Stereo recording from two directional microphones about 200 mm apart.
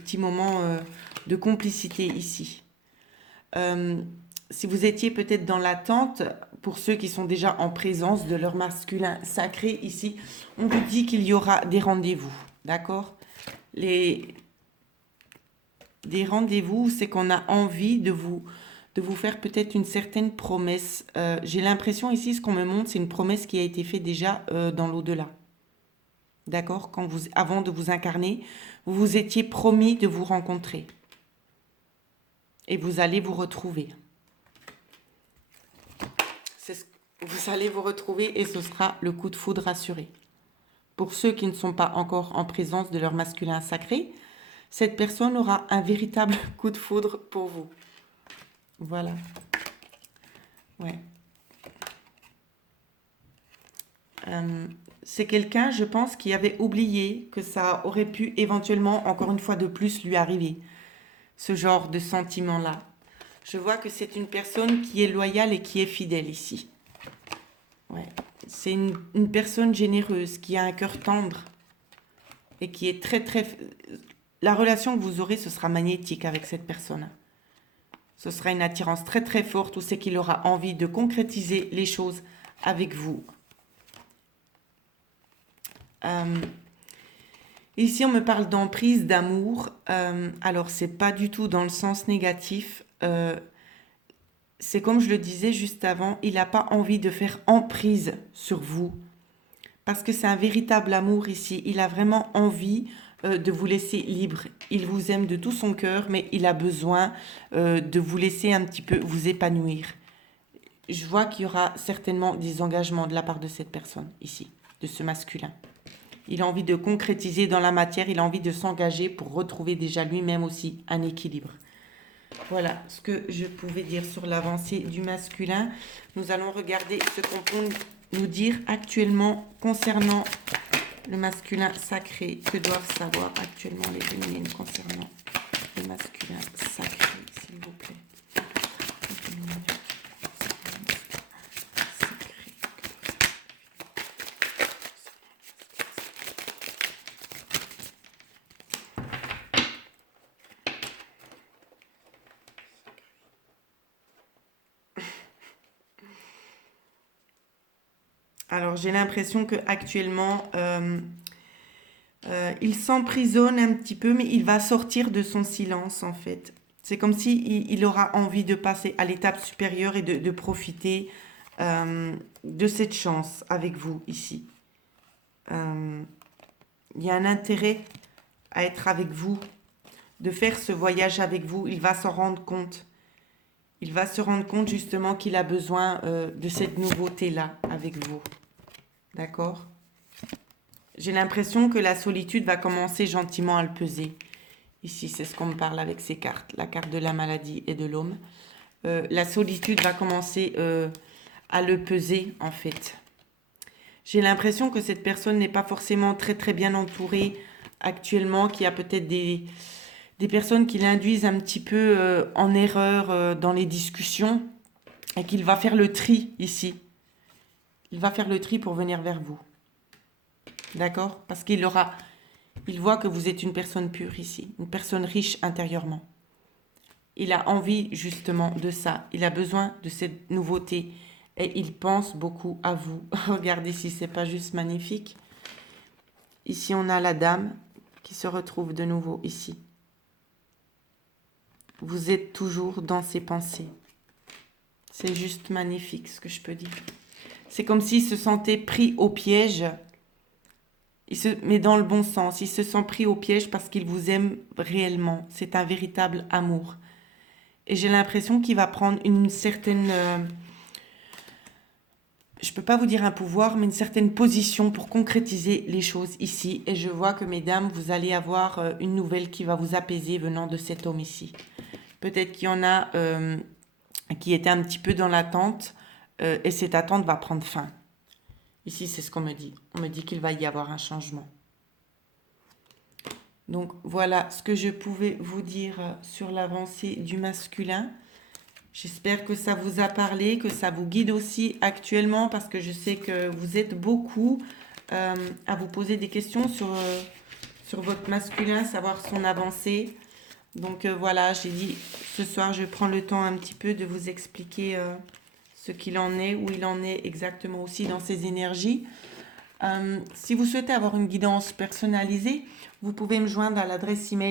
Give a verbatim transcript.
Petit moment euh, de complicité ici. Euh, si vous étiez peut-être dans l'attente, pour ceux qui sont déjà en présence de leur masculin sacré, ici, on vous dit qu'il y aura des rendez-vous, d'accord? Les... Des rendez-vous, c'est qu'on a envie de vous, de vous faire peut-être une certaine promesse. Euh, j'ai l'impression ici, ce qu'on me montre, c'est une promesse qui a été faite déjà euh, dans l'au-delà. D'accord? Quand vous, avant de vous incarner, vous vous étiez promis de vous rencontrer. Et vous allez vous retrouver. C'est, vous allez vous retrouver et ce sera le coup de foudre assuré. Pour ceux qui ne sont pas encore en présence de leur masculin sacré, cette personne aura un véritable coup de foudre pour vous. Voilà. Ouais. Euh, c'est quelqu'un, je pense, qui avait oublié que ça aurait pu éventuellement, encore une fois de plus, lui arriver. Ce genre de sentiment-là. Je vois que c'est une personne qui est loyale et qui est fidèle ici. Ouais. C'est une, une personne généreuse, qui a un cœur tendre et qui est très, très... La relation que vous aurez, ce sera magnétique avec cette personne. Ce sera une attirance très très forte où c'est qu'il aura envie de concrétiser les choses avec vous. Euh, ici, on me parle d'emprise, d'amour. Euh, alors, c'est pas du tout dans le sens négatif. Euh, c'est comme je le disais juste avant, il n'a pas envie de faire emprise sur vous. Parce que c'est un véritable amour ici. Il a vraiment envie... de vous laisser libre. Il vous aime de tout son cœur, mais il a besoin euh, de vous laisser un petit peu vous épanouir. Je vois qu'il y aura certainement des engagements de la part de cette personne, ici, de ce masculin. Il a envie de concrétiser dans la matière, il a envie de s'engager pour retrouver déjà lui-même aussi un équilibre. Voilà ce que je pouvais dire sur l'avancée du masculin. Nous allons regarder ce qu'on peut nous dire actuellement concernant le masculin sacré. Que doivent savoir actuellement les féminines concernant le masculin sacré, s'il vous plaît. Alors, j'ai l'impression qu'actuellement, euh, euh, il s'emprisonne un petit peu, mais il va sortir de son silence, en fait. C'est comme s'il il aura envie de passer à l'étape supérieure et de, de profiter euh, de cette chance avec vous, ici. Euh, il y a un intérêt à être avec vous, de faire ce voyage avec vous. Il va s'en rendre compte. Il va se rendre compte justement qu'il a besoin euh, de cette nouveauté-là avec vous. D'accord? J'ai l'impression que la solitude va commencer gentiment à le peser. Ici, c'est ce qu'on me parle avec ces cartes. La carte de la maladie et de l'homme. Euh, la solitude va commencer euh, à le peser, en fait. J'ai l'impression que cette personne n'est pas forcément très très bien entourée actuellement, qu'il y a peut-être des, des personnes qui l'induisent un petit peu euh, en erreur euh, dans les discussions et qu'il va faire le tri ici. Il va faire le tri pour venir vers vous. D'accord? Parce qu'il aura, il voit que vous êtes une personne pure ici, une personne riche intérieurement. Il a envie justement de ça. Il a besoin de cette nouveauté et il pense beaucoup à vous. Regardez si c'est pas juste magnifique. Ici, on a la dame qui se retrouve de nouveau ici. Vous êtes toujours dans ses pensées. C'est juste magnifique ce que je peux dire. C'est comme s'il se sentait pris au piège. Il se, mais dans le bon sens. Il se sent pris au piège parce qu'il vous aime réellement. C'est un véritable amour. Et j'ai l'impression qu'il va prendre une certaine... Euh, je ne peux pas vous dire un pouvoir, mais une certaine position pour concrétiser les choses ici. Et je vois que, mesdames, vous allez avoir une nouvelle qui va vous apaiser venant de cet homme ici. Peut-être qu'il y en a euh, qui étaient un petit peu dans l'attente euh, et cette attente va prendre fin. Ici, c'est ce qu'on me dit. On me dit qu'il va y avoir un changement. Donc, voilà ce que je pouvais vous dire sur l'avancée du masculin. J'espère que ça vous a parlé, que ça vous guide aussi actuellement, parce que je sais que vous êtes beaucoup euh, à vous poser des questions sur, euh, sur votre masculin, savoir son avancée. Donc euh, voilà, j'ai dit ce soir, je prends le temps un petit peu de vous expliquer euh, ce qu'il en est, où il en est exactement aussi dans ses énergies. Euh, si vous souhaitez avoir une guidance personnalisée, vous pouvez me joindre à l'adresse email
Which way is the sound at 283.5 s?
30° right (ahead or behind).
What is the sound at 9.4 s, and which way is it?
Speech, 35° right (ahead or behind).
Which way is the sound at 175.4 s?
40° right (ahead or behind).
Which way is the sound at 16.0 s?
35° right (ahead or behind).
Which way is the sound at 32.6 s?
30° right (ahead or behind).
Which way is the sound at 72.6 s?
35° right (ahead or behind).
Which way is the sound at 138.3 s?
50° right (ahead or behind).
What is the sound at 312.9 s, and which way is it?
Speech, 20° right (ahead or behind).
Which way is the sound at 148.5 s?
40° right (ahead or behind).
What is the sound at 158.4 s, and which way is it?
Speech, 40° right (ahead or behind).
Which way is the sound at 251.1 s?
35° right (ahead or behind).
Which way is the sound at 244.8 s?
30° right (ahead or behind).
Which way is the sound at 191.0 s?
45° right (ahead or behind).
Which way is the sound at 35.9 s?
45° right (ahead or behind).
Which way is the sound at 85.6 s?
40° right (ahead or behind).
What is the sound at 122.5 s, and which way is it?
Speech, 45° right (ahead or behind).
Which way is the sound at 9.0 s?
15° right (ahead or behind).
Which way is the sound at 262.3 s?
35° right (ahead or behind).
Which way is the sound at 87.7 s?
35° right (ahead or behind).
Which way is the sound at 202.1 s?
45° right (ahead or behind).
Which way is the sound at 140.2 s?
50° right (ahead or behind).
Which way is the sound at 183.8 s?
40° right (ahead or behind).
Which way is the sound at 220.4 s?
35° right (ahead or behind).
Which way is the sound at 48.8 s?
30° right (ahead or behind).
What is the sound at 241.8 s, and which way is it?
Speech, 20° right (ahead or behind).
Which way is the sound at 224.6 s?
30° right (ahead or behind).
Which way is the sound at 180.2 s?
40° right (ahead or behind).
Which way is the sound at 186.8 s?
50° right (ahead or behind).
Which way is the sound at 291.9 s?
35° right (ahead or behind).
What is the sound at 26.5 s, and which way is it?
Speech, 30° right (ahead or behind).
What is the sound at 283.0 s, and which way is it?
Camera, 35° right (ahead or behind).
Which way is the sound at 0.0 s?
45° right (ahead or behind).